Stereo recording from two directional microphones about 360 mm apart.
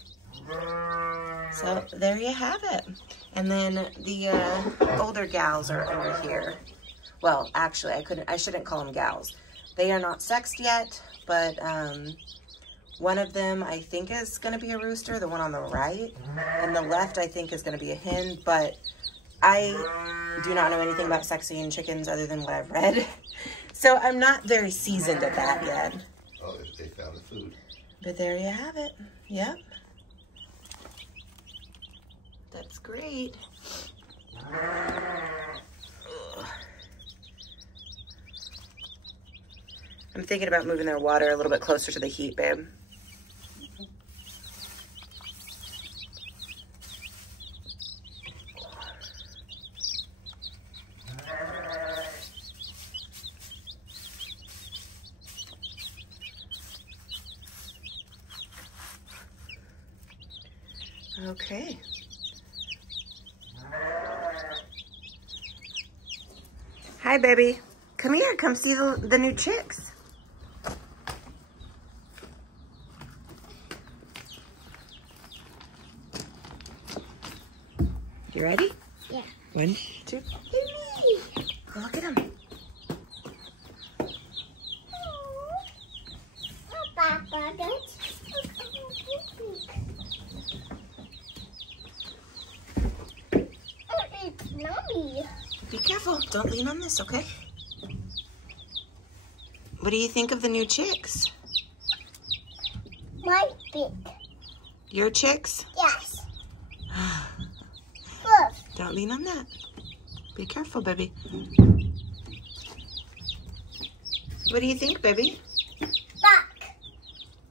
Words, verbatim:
So there you have it. And then the uh, older gals are over here. Well, actually, I couldn't. I shouldn't call them gals. They are not sexed yet, but um, one of them I think is going to be a rooster, the one on the right, and the left I think is going to be a hen. But I do not know anything about sexing chickens other than what I've read, so I'm not very seasoned at that yet. Oh, they found the food. But there you have it. Yep. That's great. Ugh. I'm thinking about moving their water a little bit closer to the heat, babe. Okay. Hi, baby. Come here. Come see the, the new chicks. You ready? Yeah. One, two. Hey, look at them. Be careful. Don't lean on this, okay? What do you think of the new chicks? My big. Your chicks? Yes. Don't lean on that. Be careful, baby. What do you think, baby? Duck.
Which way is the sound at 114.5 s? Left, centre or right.
Centre.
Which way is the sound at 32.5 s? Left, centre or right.
Centre.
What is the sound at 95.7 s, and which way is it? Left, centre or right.
Speech, centre.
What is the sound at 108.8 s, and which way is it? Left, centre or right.
Speech, centre.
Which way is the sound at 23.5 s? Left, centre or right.
Centre.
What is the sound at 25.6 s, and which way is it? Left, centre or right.
Speech, centre.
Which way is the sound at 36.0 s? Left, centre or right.
Centre.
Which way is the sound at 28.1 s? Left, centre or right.
Centre.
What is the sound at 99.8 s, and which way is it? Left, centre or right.
Speech, centre.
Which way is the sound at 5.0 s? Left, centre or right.
Centre.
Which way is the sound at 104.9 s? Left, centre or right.
Centre.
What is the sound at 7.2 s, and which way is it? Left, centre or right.
Speech, centre.